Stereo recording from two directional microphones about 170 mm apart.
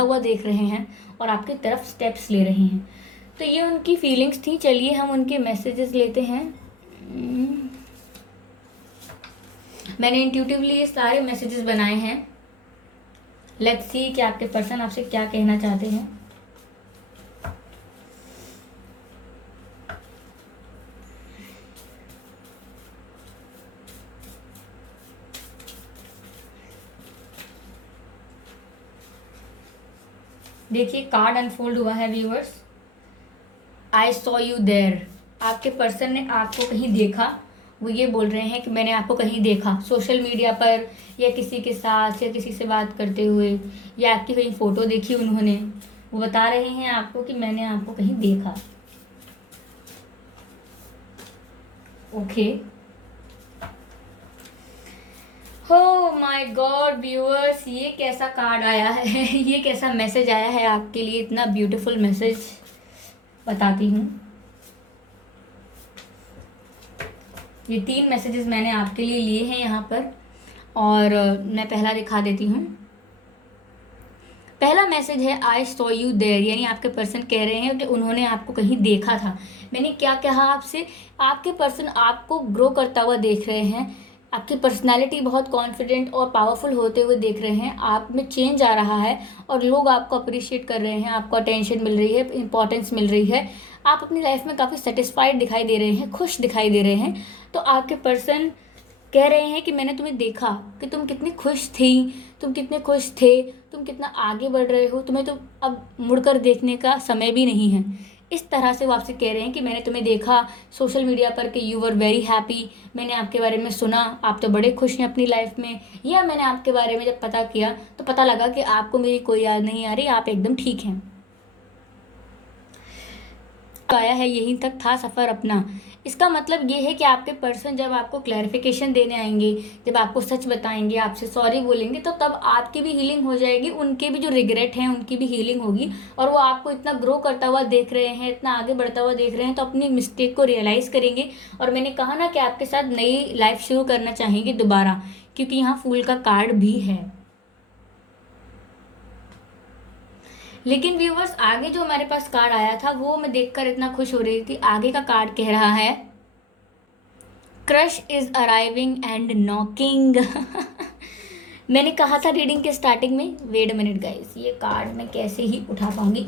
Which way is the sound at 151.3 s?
40° left (ahead or behind).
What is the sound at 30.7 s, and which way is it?
Speech, 45° left (ahead or behind).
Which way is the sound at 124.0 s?
40° left (ahead or behind).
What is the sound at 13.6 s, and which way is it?
A woman's voice, 45° left (ahead or behind).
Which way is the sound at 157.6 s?
40° left (ahead or behind).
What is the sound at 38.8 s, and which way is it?
Speech, 45° left (ahead or behind).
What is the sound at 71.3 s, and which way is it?
A woman's voice, 40° left (ahead or behind).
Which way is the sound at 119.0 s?
30° left (ahead or behind).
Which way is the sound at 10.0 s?
45° left (ahead or behind).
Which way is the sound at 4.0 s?
45° left (ahead or behind).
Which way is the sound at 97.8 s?
40° left (ahead or behind).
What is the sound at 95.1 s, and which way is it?
A woman's voice, 30° left (ahead or behind).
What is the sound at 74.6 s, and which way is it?
A woman's voice, 40° left (ahead or behind).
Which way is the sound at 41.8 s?
40° left (ahead or behind).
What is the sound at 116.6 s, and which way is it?
A woman's voice, 35° left (ahead or behind).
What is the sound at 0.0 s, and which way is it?
A woman's voice, 40° left (ahead or behind).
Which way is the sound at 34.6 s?
45° left (ahead or behind).